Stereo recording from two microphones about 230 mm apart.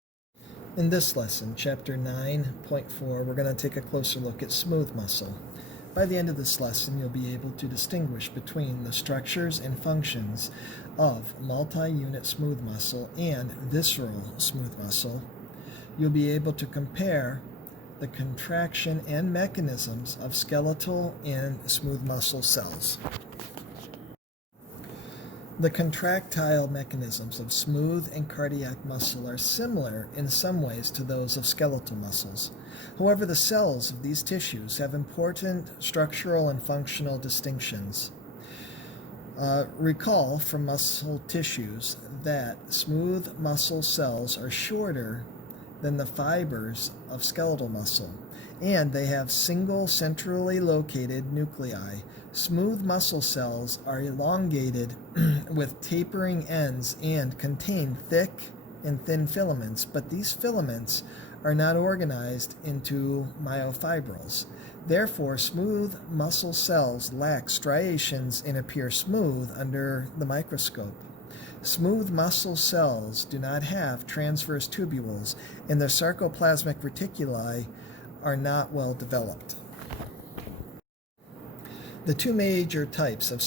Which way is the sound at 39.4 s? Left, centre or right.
Left.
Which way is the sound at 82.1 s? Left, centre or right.
Left.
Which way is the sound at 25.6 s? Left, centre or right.
Left.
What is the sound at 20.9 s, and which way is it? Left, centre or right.
Speech, left.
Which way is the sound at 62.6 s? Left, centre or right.
Left.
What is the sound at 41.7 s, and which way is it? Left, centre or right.
Speech, left.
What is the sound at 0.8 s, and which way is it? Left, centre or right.
Speech, left.